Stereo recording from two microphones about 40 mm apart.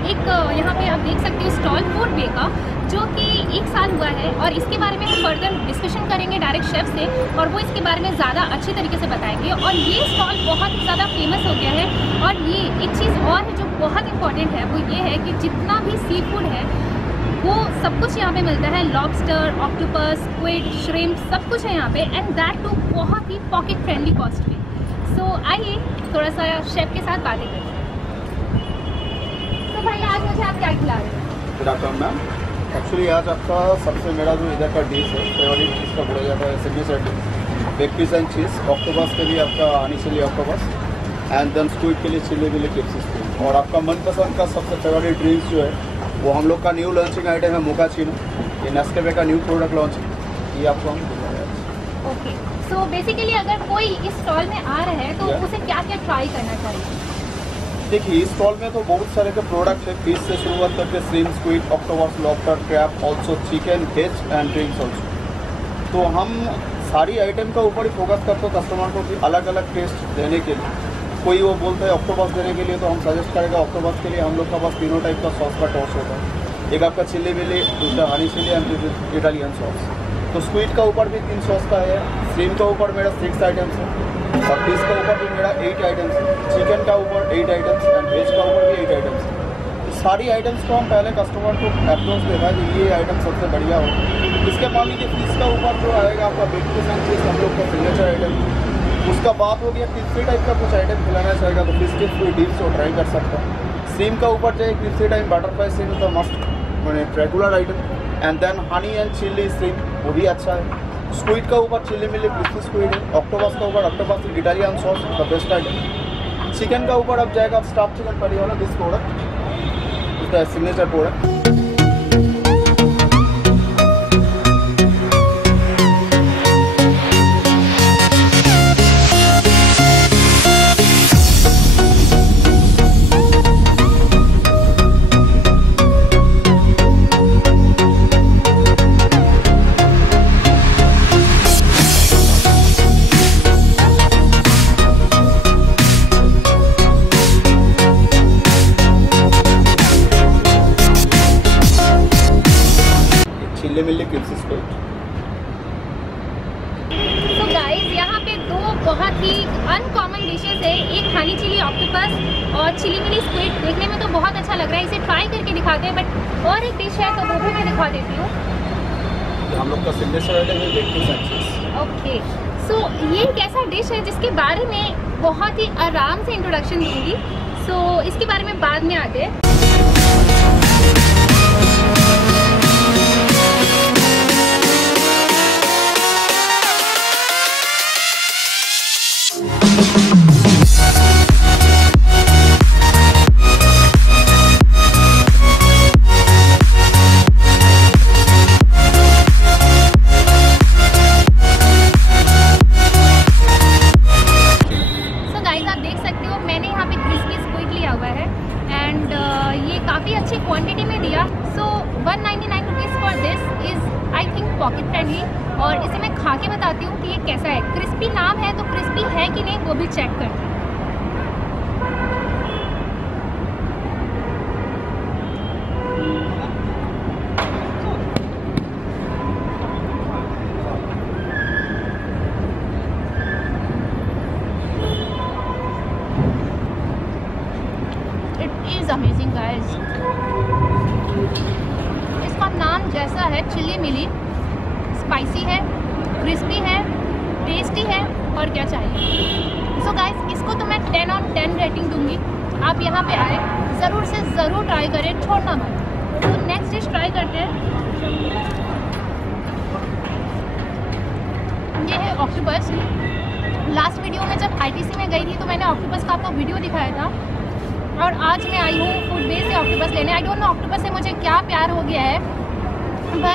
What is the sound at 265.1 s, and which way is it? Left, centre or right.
Speech, centre.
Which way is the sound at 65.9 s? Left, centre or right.
Centre.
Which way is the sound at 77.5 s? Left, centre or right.
Right.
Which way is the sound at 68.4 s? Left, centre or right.
Centre.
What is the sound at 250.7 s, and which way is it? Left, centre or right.
Vehicle, centre.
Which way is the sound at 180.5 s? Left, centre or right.
Centre.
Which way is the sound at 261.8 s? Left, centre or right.
Centre.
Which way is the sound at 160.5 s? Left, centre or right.
Centre.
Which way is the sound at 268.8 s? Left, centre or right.
Right.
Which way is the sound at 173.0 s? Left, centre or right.
Centre.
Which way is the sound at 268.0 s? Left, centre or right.
Centre.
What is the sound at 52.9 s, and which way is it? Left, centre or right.
Speech, centre.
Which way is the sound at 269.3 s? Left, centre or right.
Centre.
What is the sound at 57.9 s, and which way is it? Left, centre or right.
Speech, centre.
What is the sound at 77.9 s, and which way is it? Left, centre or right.
Speech, centre.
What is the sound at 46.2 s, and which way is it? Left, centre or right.
Speech, centre.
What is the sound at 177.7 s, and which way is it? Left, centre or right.
Speech, centre.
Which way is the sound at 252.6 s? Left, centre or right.
Centre.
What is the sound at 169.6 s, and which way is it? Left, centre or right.
Speech, centre.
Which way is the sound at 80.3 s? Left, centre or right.
Centre.